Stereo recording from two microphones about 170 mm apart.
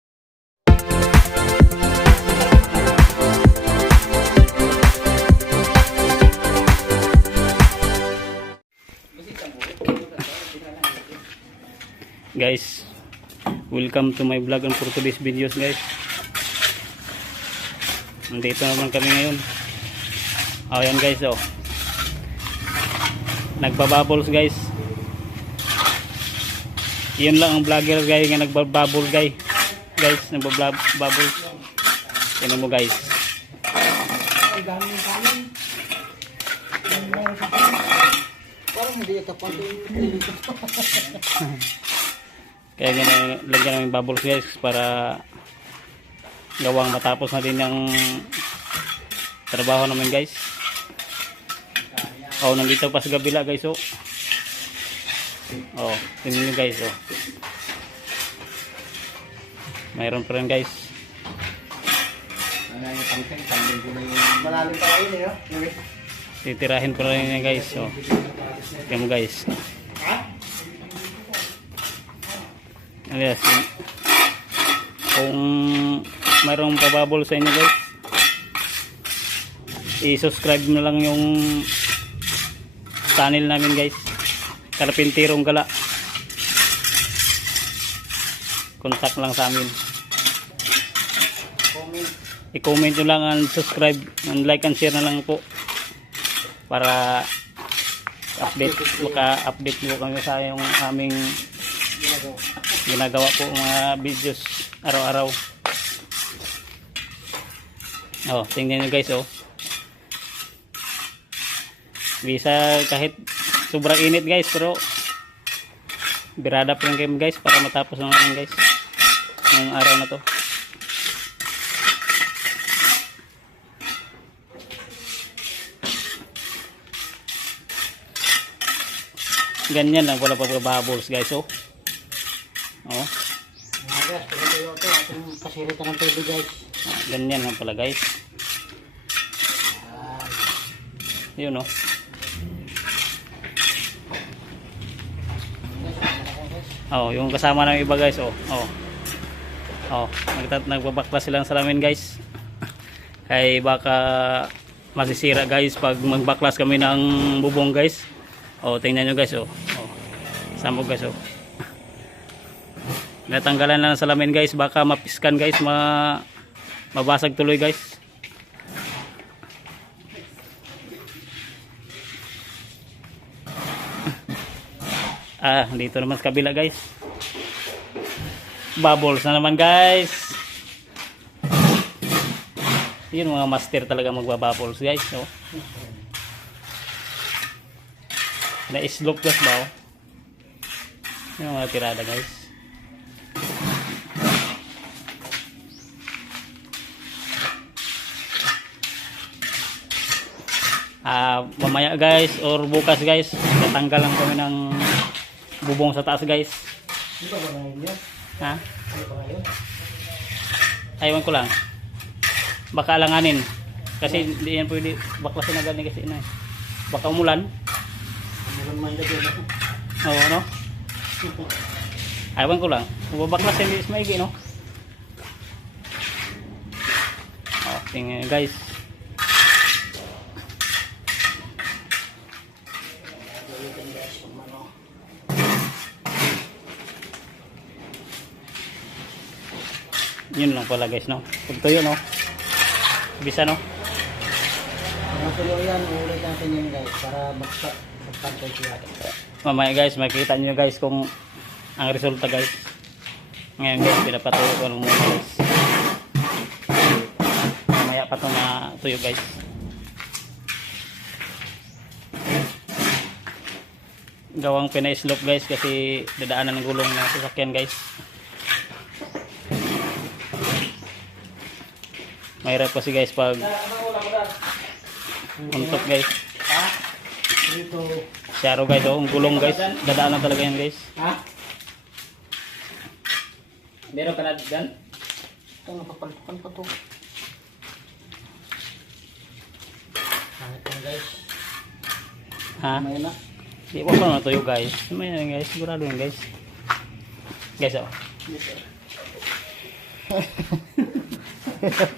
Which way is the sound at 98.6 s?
25° right (ahead or behind).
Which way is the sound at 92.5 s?
15° right (ahead or behind).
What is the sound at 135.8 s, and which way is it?
Speech, 25° right (ahead or behind).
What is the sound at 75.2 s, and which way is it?
Rub, 15° right (ahead or behind).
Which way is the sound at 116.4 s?
10° right (ahead or behind).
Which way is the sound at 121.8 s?
5° left (ahead or behind).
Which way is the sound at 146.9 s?
Centre (ahead or behind).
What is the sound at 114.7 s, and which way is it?
Cutlery, 20° right (ahead or behind).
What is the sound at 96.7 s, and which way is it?
Speech, 5° right (ahead or behind).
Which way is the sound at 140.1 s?
20° right (ahead or behind).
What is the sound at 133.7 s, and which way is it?
Cutlery, 15° right (ahead or behind).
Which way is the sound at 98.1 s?
10° right (ahead or behind).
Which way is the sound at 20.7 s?
10° right (ahead or behind).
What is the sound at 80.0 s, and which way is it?
Rub, 15° right (ahead or behind).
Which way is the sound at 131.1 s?
10° right (ahead or behind).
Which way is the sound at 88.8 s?
15° right (ahead or behind).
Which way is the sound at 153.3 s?
5° right (ahead or behind).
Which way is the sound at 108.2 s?
10° right (ahead or behind).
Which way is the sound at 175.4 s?
10° right (ahead or behind).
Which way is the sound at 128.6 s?
10° right (ahead or behind).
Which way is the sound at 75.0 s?
Centre (ahead or behind).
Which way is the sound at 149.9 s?
Centre (ahead or behind).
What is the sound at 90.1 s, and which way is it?
Cutlery, 40° right (ahead or behind).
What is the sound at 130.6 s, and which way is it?
Speech, 10° left (ahead or behind).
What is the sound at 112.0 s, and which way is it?
Cutlery, 10° right (ahead or behind).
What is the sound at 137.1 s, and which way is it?
Cutlery, centre (ahead or behind).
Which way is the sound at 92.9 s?
5° right (ahead or behind).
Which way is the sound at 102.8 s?
5° right (ahead or behind).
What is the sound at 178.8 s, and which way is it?
A man's voice, 10° right (ahead or behind).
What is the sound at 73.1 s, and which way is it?
Cutlery, 10° right (ahead or behind).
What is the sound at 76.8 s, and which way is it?
Rub, 5° right (ahead or behind).